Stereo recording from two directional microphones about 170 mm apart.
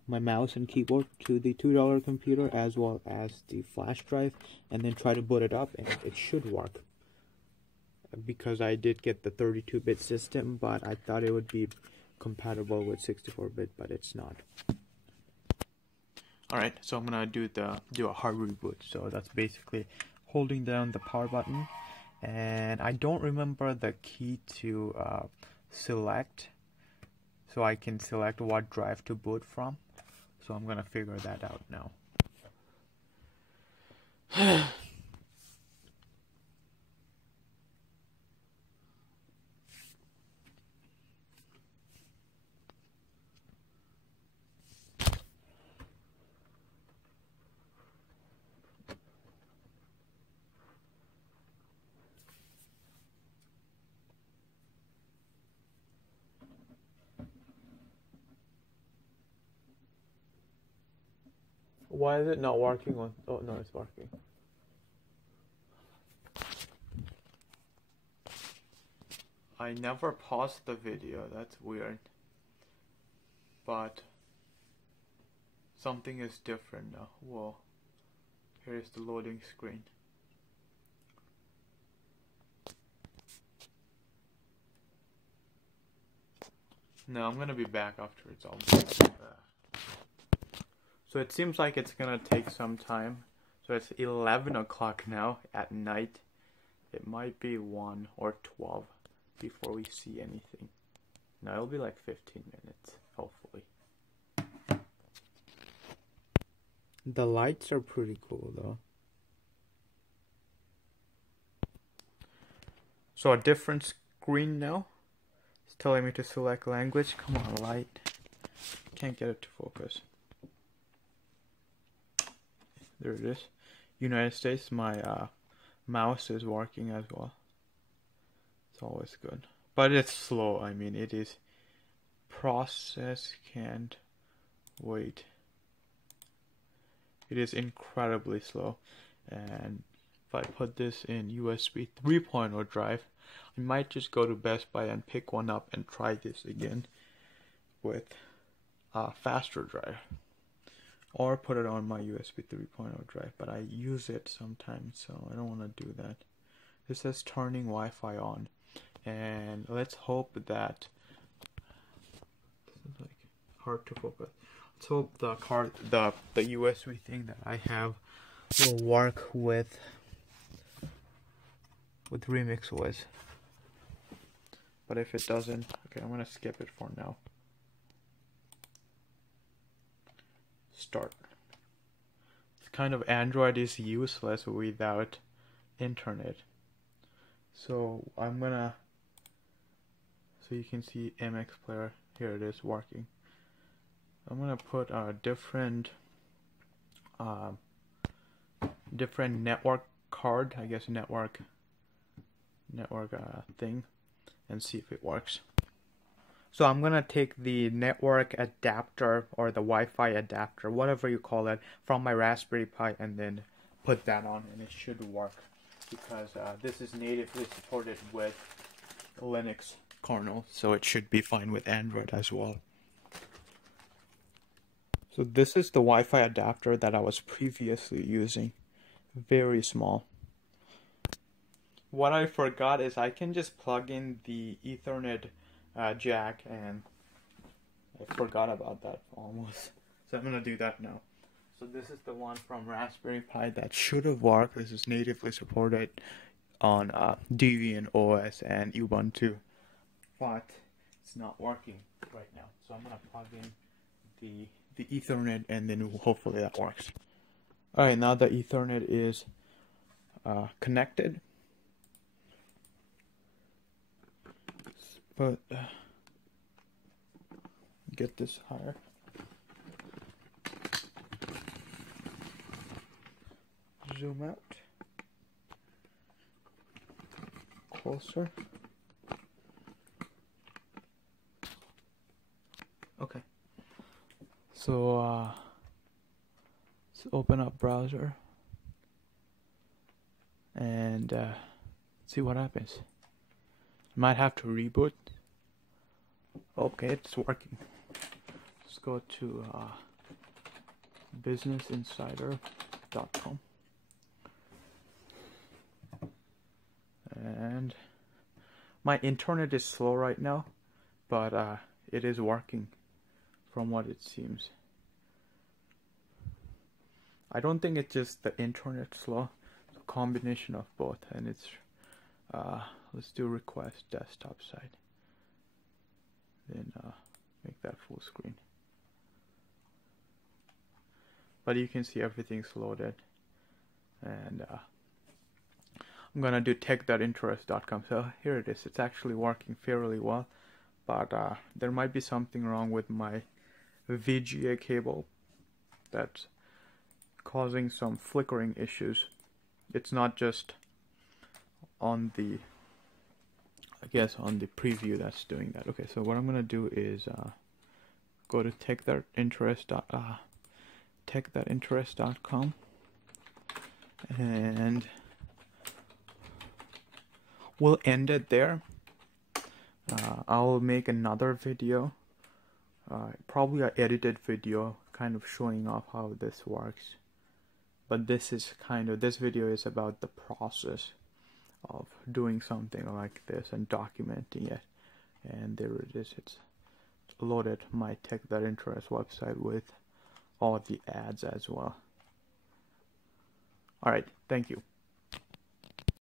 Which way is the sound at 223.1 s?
Centre (ahead or behind).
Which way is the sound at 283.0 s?
Centre (ahead or behind).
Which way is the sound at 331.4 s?
5° right (ahead or behind).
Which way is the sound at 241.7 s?
10° left (ahead or behind).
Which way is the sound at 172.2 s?
5° left (ahead or behind).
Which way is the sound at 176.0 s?
Centre (ahead or behind).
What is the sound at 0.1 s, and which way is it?
Speech, 35° left (ahead or behind).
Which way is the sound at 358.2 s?
55° right (ahead or behind).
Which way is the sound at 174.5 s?
10° right (ahead or behind).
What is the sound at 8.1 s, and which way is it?
Speech, 5° left (ahead or behind).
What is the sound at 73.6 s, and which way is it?
Speech, 5° right (ahead or behind).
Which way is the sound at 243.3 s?
60° left (ahead or behind).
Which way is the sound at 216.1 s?
20° left (ahead or behind).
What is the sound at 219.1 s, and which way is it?
Speech, 25° left (ahead or behind).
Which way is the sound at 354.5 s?
55° right (ahead or behind).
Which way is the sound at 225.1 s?
40° left (ahead or behind).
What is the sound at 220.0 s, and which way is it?
Speech, 60° left (ahead or behind).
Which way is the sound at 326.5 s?
Centre (ahead or behind).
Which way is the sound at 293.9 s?
30° right (ahead or behind).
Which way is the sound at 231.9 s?
5° left (ahead or behind).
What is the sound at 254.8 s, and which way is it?
Speech, 65° left (ahead or behind).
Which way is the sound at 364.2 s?
45° right (ahead or behind).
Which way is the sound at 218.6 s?
Centre (ahead or behind).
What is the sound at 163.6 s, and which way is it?
Speech, centre (ahead or behind).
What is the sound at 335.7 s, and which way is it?
Speech, centre (ahead or behind).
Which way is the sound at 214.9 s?
40° left (ahead or behind).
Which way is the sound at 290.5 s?
30° right (ahead or behind).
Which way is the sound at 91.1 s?
20° left (ahead or behind).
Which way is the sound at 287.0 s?
35° right (ahead or behind).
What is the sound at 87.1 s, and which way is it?
Speech, 5° right (ahead or behind).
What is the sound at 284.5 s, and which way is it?
Speech, 25° right (ahead or behind).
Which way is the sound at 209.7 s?
5° left (ahead or behind).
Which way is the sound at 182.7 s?
5° right (ahead or behind).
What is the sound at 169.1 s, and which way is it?
Speech, 25° left (ahead or behind).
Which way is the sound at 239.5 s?
65° left (ahead or behind).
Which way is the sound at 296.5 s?
15° right (ahead or behind).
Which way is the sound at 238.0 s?
25° left (ahead or behind).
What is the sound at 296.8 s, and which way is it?
Speech, 5° right (ahead or behind).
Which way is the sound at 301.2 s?
30° right (ahead or behind).